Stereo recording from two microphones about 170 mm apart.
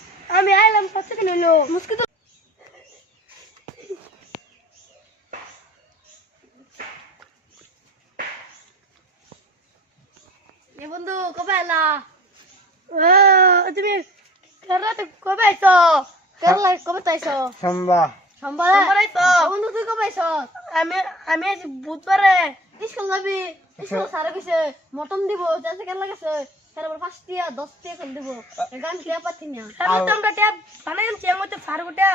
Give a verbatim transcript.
আমি আইলাম কতদিন হলো মুস্কি তো এ বন্ধু কবে এলা তুমি কেরাতে কবে আইছো কেরালা কবে আইছো সোমবার সোমবার সোমবার আইছো বন্ধু তুই কবে আইছো আমি আমি আজ বুধবারে স্কুল যাবি স্কুল সারা গেছে মটন দিব যাতে কেন লাগেছে তারপর ফার্স্ট ইয়ার দশ টাকা দিব গান কি পাচ্ছি না আমি তো আমরা ট্যাব বানাইছি এর মধ্যে ফার গোটা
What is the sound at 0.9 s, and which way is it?
Speech, 50° left (ahead or behind).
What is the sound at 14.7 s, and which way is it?
Speech, 20° right (ahead or behind).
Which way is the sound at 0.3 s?
70° left (ahead or behind).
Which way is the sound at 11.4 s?
10° right (ahead or behind).